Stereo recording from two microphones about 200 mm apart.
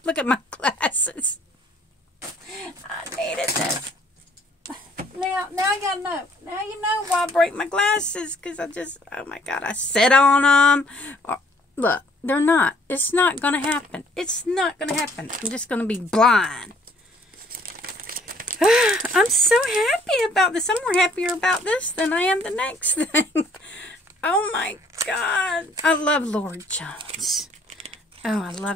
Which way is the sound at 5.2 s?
5° right (ahead or behind).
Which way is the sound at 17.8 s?
45° right (ahead or behind).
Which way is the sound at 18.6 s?
5° right (ahead or behind).